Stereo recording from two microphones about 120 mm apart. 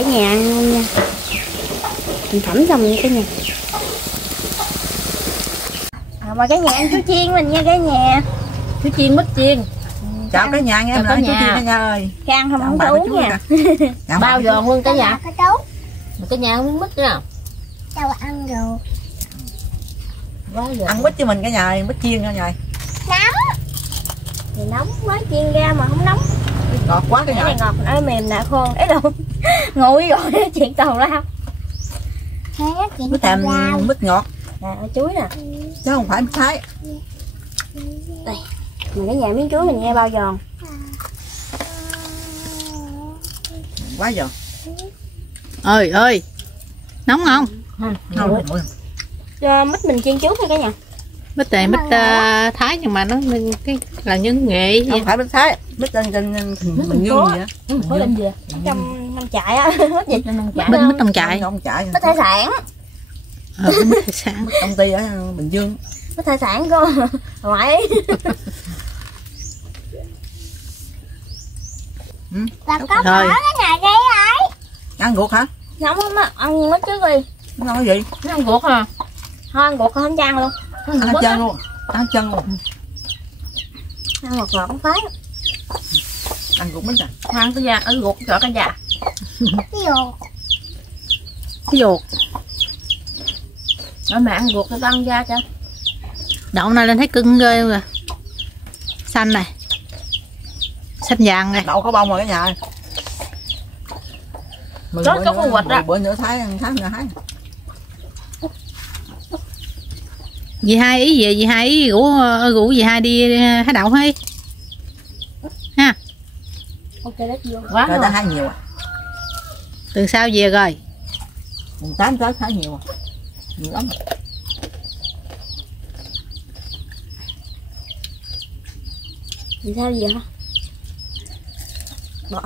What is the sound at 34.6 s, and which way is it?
Speech, 35° right (ahead or behind).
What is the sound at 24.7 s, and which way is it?
Speech, 45° right (ahead or behind).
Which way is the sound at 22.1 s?
15° left (ahead or behind).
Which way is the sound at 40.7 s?
30° left (ahead or behind).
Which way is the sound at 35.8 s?
25° left (ahead or behind).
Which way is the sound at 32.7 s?
10° left (ahead or behind).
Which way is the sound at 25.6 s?
25° right (ahead or behind).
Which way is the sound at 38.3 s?
40° right (ahead or behind).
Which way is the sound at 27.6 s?
10° right (ahead or behind).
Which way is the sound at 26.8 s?
35° left (ahead or behind).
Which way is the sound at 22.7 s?
5° left (ahead or behind).